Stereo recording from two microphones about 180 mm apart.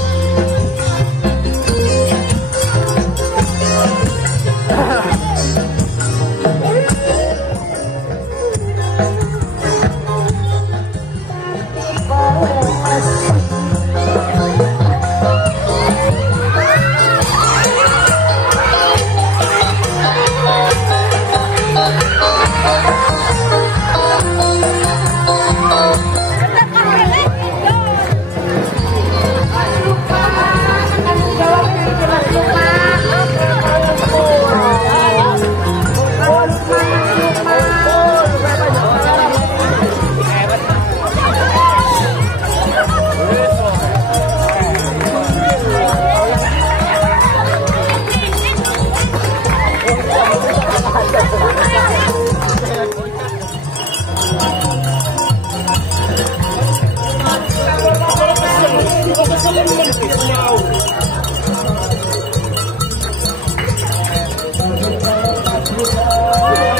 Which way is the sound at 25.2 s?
25° left (ahead or behind).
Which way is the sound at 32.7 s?
Centre (ahead or behind).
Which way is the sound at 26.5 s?
50° left (ahead or behind).